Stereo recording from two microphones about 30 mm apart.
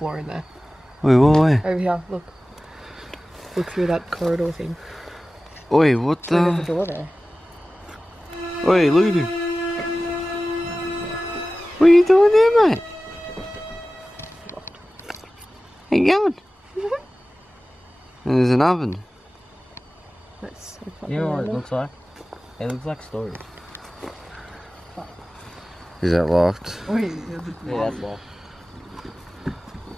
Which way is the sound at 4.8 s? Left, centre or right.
Centre.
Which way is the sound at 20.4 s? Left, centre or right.
Right.